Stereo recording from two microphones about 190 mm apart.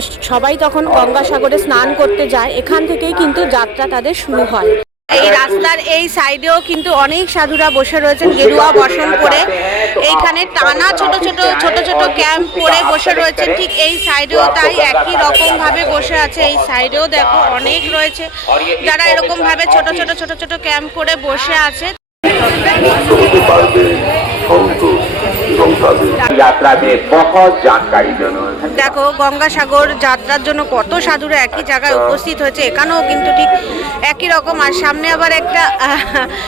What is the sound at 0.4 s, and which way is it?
A woman's voice, 30° right (ahead or behind).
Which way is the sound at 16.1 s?
15° left (ahead or behind).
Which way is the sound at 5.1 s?
5° right (ahead or behind).